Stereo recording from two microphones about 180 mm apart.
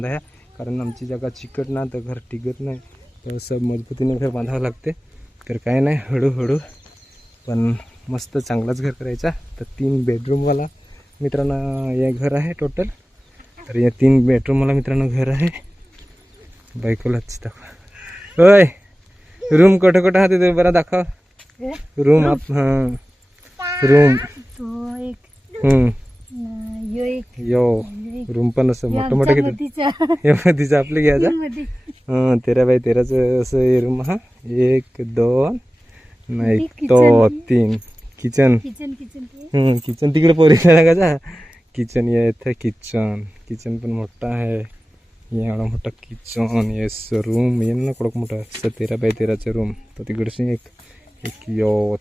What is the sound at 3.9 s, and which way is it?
Speech, 20° left (ahead or behind).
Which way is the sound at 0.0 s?
10° left (ahead or behind).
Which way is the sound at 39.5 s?
25° right (ahead or behind).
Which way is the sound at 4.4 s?
5° right (ahead or behind).